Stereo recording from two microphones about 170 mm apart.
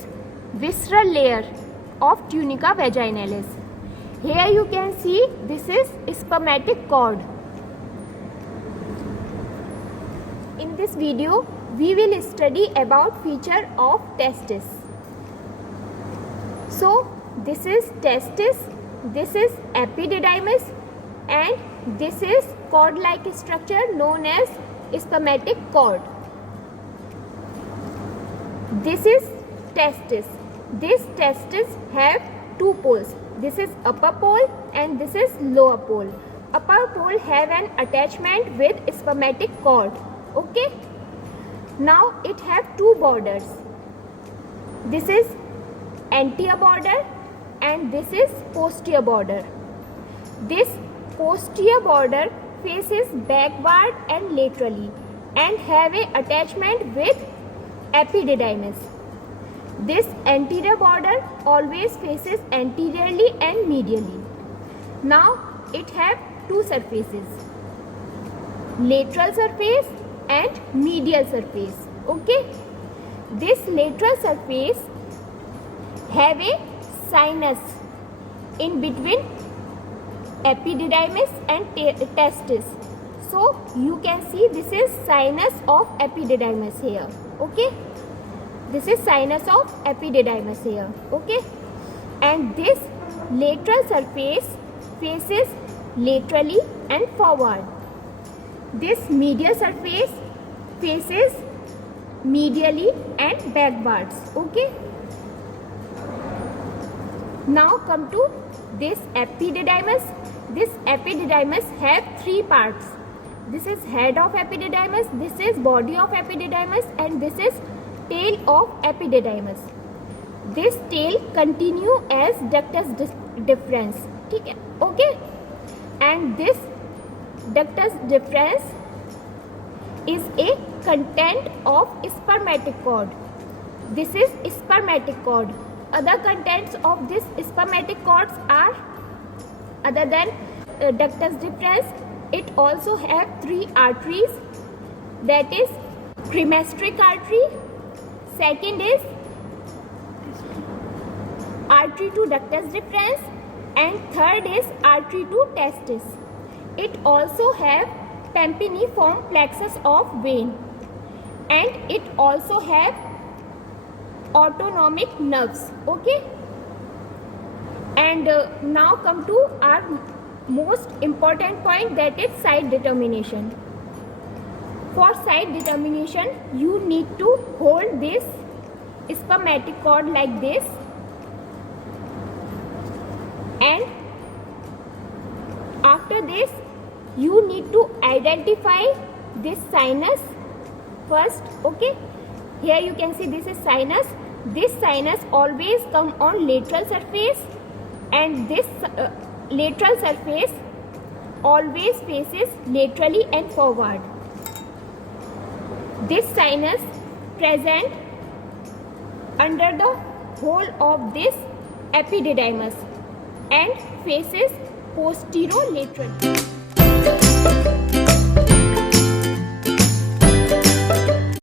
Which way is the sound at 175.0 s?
35° right (ahead or behind).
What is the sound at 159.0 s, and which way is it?
A woman's voice, 50° right (ahead or behind).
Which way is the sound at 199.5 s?
40° right (ahead or behind).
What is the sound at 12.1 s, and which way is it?
A woman's voice, 35° right (ahead or behind).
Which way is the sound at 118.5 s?
30° right (ahead or behind).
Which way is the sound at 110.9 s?
40° right (ahead or behind).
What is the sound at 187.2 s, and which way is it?
A child's voice, 35° right (ahead or behind).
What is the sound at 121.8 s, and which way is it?
A woman's voice, 35° right (ahead or behind).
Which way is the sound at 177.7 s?
40° right (ahead or behind).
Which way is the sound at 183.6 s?
35° right (ahead or behind).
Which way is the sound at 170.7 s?
35° right (ahead or behind).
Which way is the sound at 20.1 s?
60° right (ahead or behind).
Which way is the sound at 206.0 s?
45° right (ahead or behind).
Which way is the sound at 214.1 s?
35° right (ahead or behind).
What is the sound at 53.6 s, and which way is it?
A woman's voice, 40° right (ahead or behind).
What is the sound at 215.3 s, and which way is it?
Music, centre (ahead or behind).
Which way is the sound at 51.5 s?
35° right (ahead or behind).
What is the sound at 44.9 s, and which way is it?
A woman's voice, 55° right (ahead or behind).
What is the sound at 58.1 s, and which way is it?
A woman's voice, 25° right (ahead or behind).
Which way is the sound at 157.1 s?
35° right (ahead or behind).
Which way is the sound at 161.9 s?
35° right (ahead or behind).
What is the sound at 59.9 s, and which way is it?
A woman's voice, 60° right (ahead or behind).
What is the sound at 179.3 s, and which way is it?
A child's voice, 35° right (ahead or behind).